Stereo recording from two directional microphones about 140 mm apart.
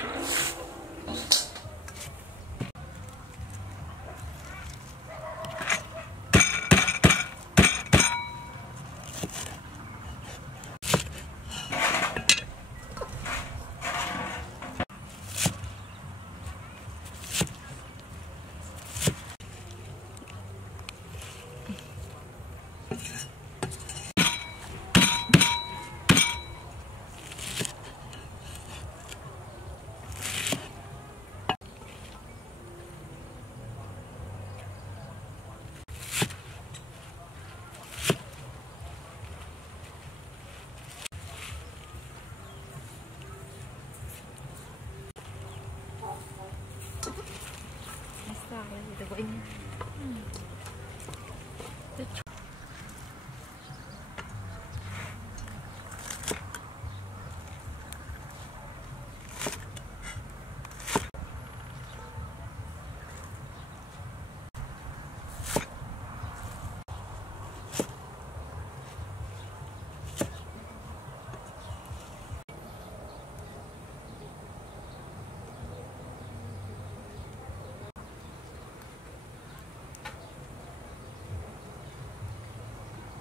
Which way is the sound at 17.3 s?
Centre (ahead or behind).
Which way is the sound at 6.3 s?
15° left (ahead or behind).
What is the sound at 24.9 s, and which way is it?
Clink, 10° left (ahead or behind).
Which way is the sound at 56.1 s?
5° left (ahead or behind).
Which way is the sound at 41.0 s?
Centre (ahead or behind).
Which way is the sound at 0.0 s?
25° right (ahead or behind).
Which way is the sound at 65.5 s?
5° left (ahead or behind).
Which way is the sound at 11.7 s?
15° left (ahead or behind).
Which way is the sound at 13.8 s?
15° left (ahead or behind).